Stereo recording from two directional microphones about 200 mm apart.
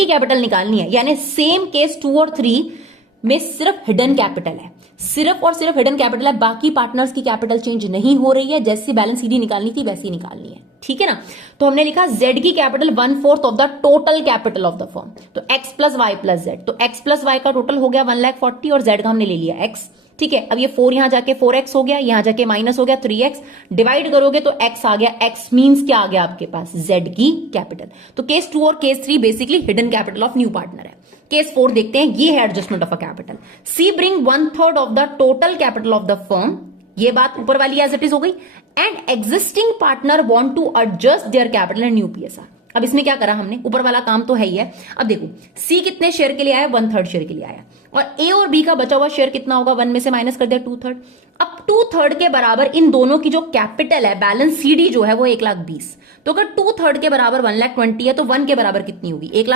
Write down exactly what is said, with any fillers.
Capital निकालनी है, यानी सेम केस टू और थ्री में सिर्फ हिडन कैपिटल है, सिर्फ और सिर्फ हिडन कैपिटल है, बाकी पार्टनर्स की कैपिटल चेंज नहीं हो रही है, जैसी बैलेंस शीट निकालनी थी वैसी निकालनी है, ठीक है ना। तो हमने लिखा जेड की capital one fourth of the total capital of the firm, तो x plus Y plus Z, तो एक्स प्लस वाई का टोटल हो गया वन लाख फोर्टी और जेड का हमने ले लिया एक्स, ठीक है। अब ये फोर यहां जाके फोर एक्स हो गया, यहां जाके माइनस हो गया थ्री एक्स, डिवाइड करोगे तो एक्स आ गया, एक्स मींस क्या आ गया आपके पास, जेड की कैपिटल। तो केस टू और case three basically hidden capital of new partner है। केस फोर देखते हैं, ये है adjustment of a capital. C bring one third of the total capital of the firm, ये बात ऊपर वाली एज इट इज हो गई, and existing partner want to adjust their capital and new PSR. अब इसमें क्या करा हमने, ऊपर वाला काम तो है ही है। अब देखो सी कितने शेयर के लिए आया, वन थर्ड शेयर के लिए आया, और ए और बी का बचा हुआ शेयर कितना होगा, वन में से माइनस कर दिया टू थर्ड। अब टू थर्ड के बराबर इन दोनों की जो कैपिटल है, बैलेंस सीडी जो है वो एक लाख बीस, तो अगर टू थर्ड के बराबर वन लाख ट्वेंटी है तो वन के बराबर कितनी होगी, एक लाख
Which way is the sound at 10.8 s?
35° right (ahead or behind).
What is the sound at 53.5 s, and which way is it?
A woman's voice, 50° right (ahead or behind).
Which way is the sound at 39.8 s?
45° right (ahead or behind).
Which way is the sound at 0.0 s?
30° right (ahead or behind).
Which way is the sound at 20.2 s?
35° right (ahead or behind).